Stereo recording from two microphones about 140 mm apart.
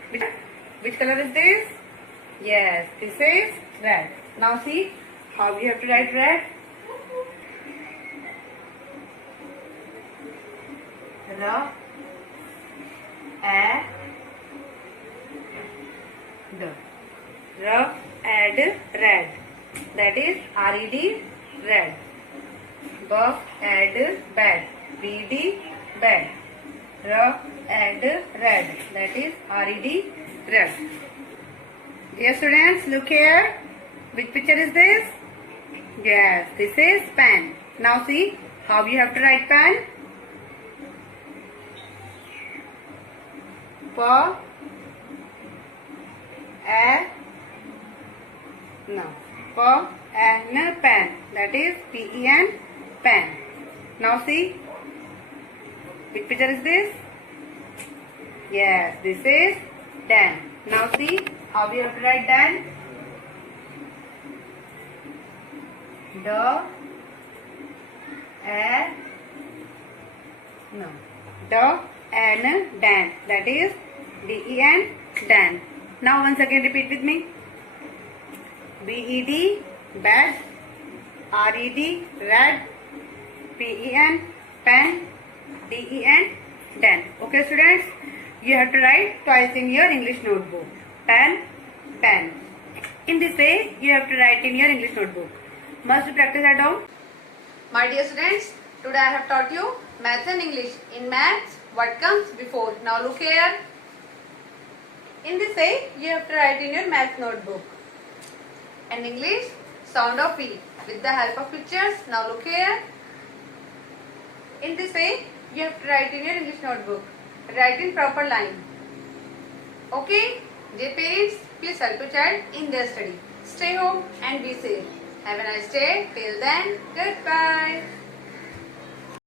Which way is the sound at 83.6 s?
65° left (ahead or behind).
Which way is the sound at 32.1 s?
90° left.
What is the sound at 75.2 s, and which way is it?
Speech, 80° left.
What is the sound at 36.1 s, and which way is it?
A woman's voice, 90° left.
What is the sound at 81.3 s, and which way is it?
A woman's voice, 50° left (ahead or behind).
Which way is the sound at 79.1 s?
55° left (ahead or behind).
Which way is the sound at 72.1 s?
70° left (ahead or behind).